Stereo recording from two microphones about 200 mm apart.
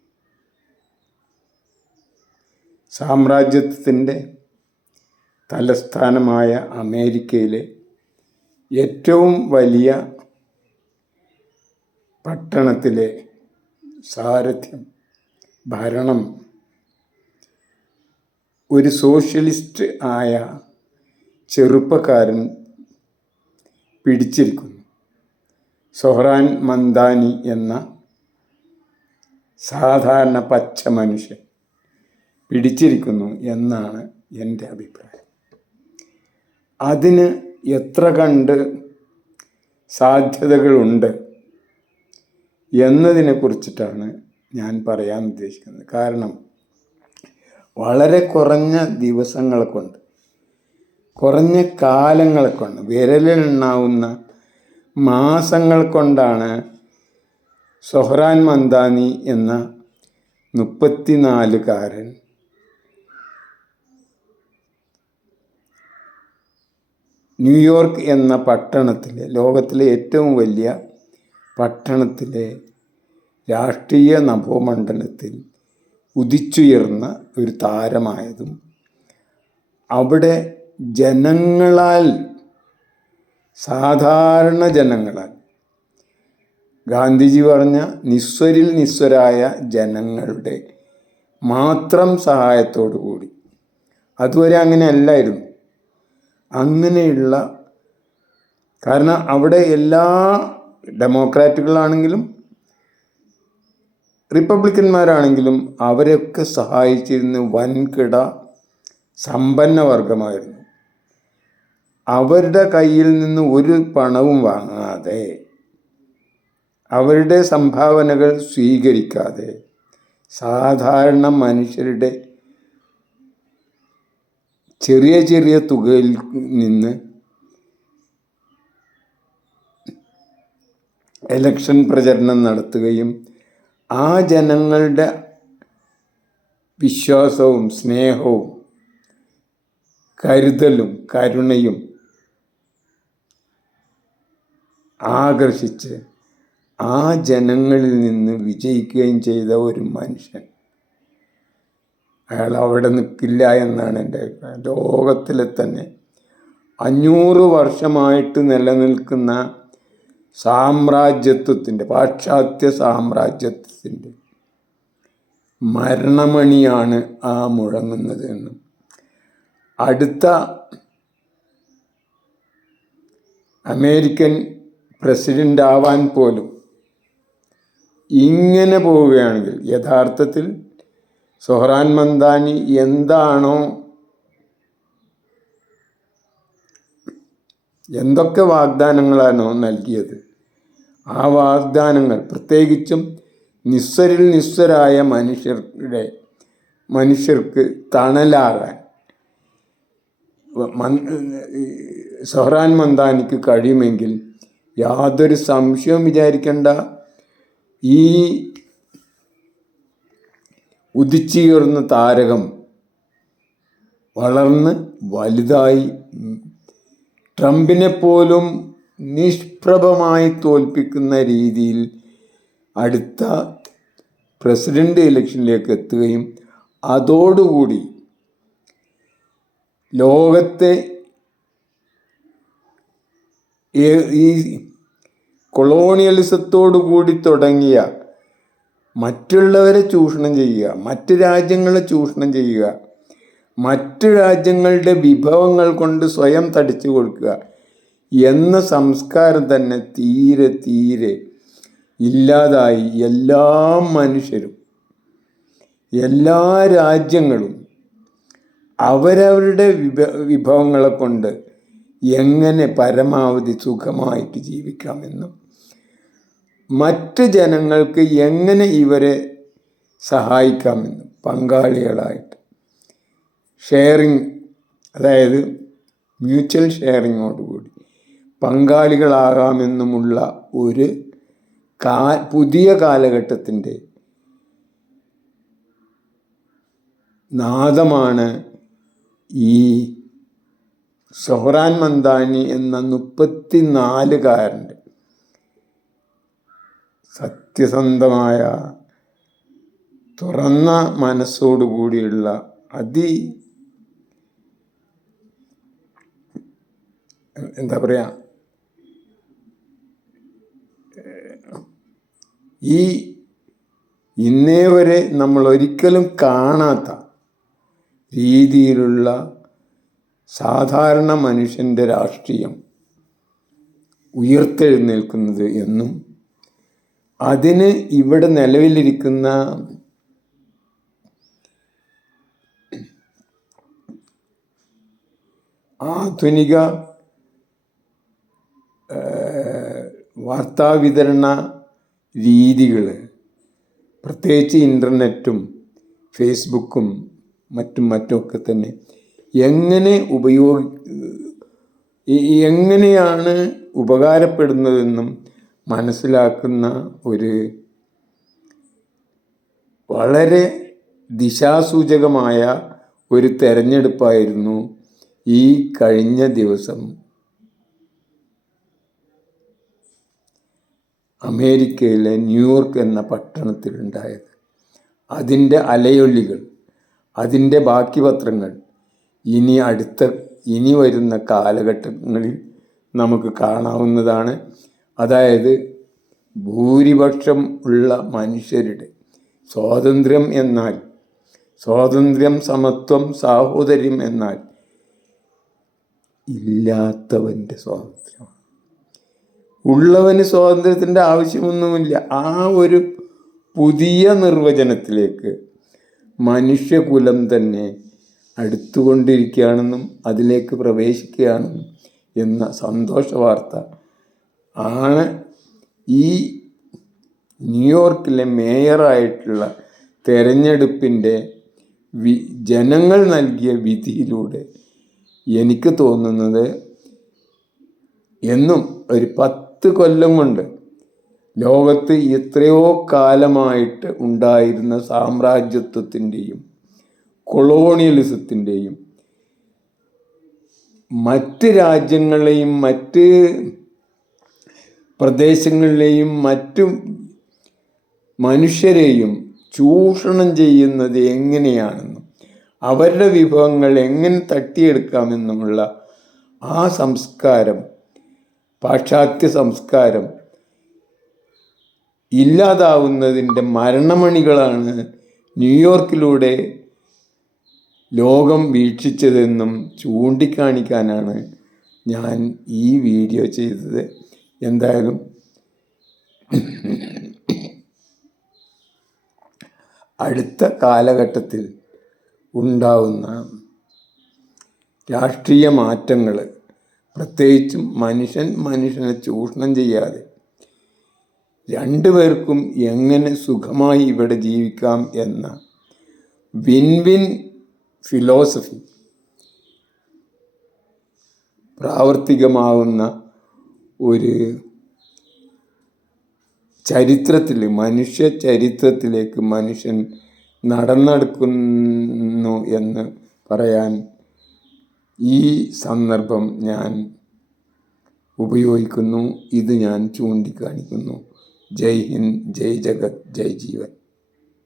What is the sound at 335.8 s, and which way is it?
Speech, 5° left (ahead or behind).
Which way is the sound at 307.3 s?
5° left (ahead or behind).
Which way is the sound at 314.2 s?
5° left (ahead or behind).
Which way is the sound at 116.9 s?
Centre (ahead or behind).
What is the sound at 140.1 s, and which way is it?
A man's voice, 5° left (ahead or behind).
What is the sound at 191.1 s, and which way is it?
A man's voice, centre (ahead or behind).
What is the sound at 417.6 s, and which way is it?
Speech, 5° left (ahead or behind).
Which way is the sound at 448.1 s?
5° left (ahead or behind).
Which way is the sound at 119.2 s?
5° left (ahead or behind).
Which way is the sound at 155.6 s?
5° left (ahead or behind).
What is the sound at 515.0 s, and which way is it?
Speech, centre (ahead or behind).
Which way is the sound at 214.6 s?
5° left (ahead or behind).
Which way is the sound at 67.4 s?
Centre (ahead or behind).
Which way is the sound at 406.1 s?
Centre (ahead or behind).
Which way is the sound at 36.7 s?
Centre (ahead or behind).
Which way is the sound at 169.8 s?
5° left (ahead or behind).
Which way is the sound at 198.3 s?
5° left (ahead or behind).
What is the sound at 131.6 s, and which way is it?
A man's voice, centre (ahead or behind).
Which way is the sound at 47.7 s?
5° right (ahead or behind).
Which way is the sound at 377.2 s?
Centre (ahead or behind).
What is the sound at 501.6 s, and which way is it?
Speech, centre (ahead or behind).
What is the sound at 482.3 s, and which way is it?
Speech, 5° left (ahead or behind).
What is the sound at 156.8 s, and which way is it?
A man's voice, 5° left (ahead or behind).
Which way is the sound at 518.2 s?
10° left (ahead or behind).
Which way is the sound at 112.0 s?
5° left (ahead or behind).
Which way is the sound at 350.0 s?
Centre (ahead or behind).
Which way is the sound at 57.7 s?
Centre (ahead or behind).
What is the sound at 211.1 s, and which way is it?
A man's voice, centre (ahead or behind).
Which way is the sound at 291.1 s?
Centre (ahead or behind).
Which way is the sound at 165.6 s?
5° left (ahead or behind).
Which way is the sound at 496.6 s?
5° left (ahead or behind).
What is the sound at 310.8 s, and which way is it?
Speech, 5° left (ahead or behind).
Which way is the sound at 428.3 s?
Centre (ahead or behind).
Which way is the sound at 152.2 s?
5° left (ahead or behind).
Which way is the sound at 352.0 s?
5° left (ahead or behind).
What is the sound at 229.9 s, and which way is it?
Speech, centre (ahead or behind).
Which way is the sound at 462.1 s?
5° left (ahead or behind).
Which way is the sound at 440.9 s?
5° left (ahead or behind).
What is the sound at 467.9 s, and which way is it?
Speech, 5° left (ahead or behind).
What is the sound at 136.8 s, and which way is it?
A man's voice, 5° left (ahead or behind).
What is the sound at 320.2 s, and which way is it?
Speech, 5° left (ahead or behind).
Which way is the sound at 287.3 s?
5° left (ahead or behind).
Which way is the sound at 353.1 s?
5° left (ahead or behind).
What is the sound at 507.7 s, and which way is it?
Speech, 20° right (ahead or behind).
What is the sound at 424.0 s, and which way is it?
Speech, centre (ahead or behind).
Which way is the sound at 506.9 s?
Centre (ahead or behind).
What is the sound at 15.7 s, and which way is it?
Speech, centre (ahead or behind).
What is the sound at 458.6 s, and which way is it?
Speech, centre (ahead or behind).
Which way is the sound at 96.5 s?
5° left (ahead or behind).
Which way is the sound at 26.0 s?
Centre (ahead or behind).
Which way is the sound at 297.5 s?
Centre (ahead or behind).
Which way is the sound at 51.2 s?
Centre (ahead or behind).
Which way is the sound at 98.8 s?
Centre (ahead or behind).